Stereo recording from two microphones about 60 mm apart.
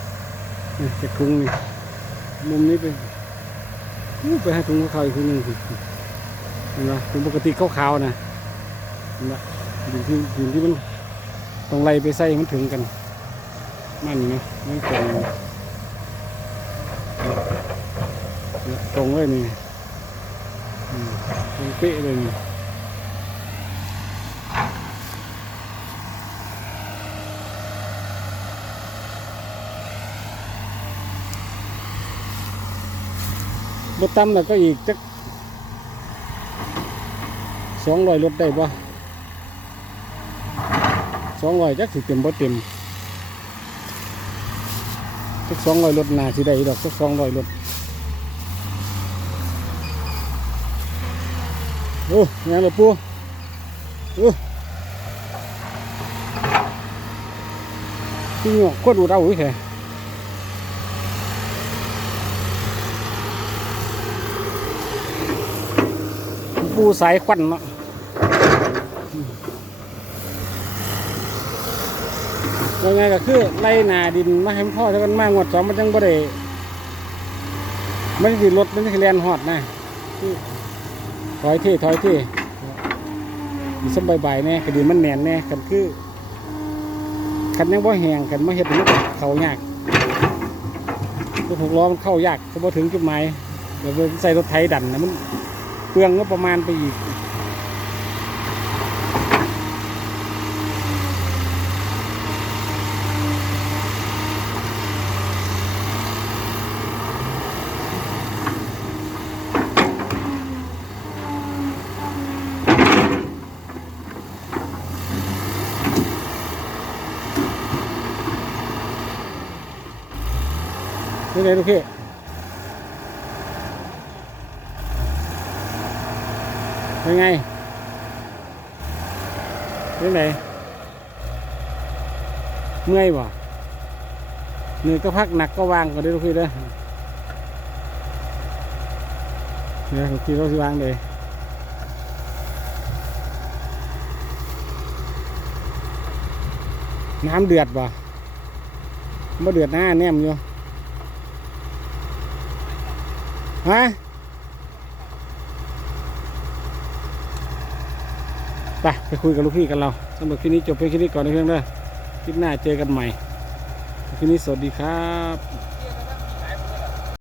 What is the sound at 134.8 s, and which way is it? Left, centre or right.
Speech, right.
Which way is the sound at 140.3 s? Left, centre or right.
Right.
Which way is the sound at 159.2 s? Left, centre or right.
Right.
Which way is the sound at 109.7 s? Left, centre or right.
Right.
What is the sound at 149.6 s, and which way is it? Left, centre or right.
Speech, right.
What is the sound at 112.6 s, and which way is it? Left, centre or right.
Printer, right.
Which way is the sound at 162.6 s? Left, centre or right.
Centre.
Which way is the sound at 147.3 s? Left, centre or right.
Right.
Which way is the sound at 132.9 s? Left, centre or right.
Right.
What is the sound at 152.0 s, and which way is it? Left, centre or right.
Vehicle, right.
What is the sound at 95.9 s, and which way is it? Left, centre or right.
Speech, right.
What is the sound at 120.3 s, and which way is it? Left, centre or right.
Vehicle, right.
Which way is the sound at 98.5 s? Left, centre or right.
Centre.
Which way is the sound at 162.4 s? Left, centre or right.
Centre.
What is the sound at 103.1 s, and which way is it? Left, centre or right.
Vehicle, centre.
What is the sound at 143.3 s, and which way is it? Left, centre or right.
Vehicle, right.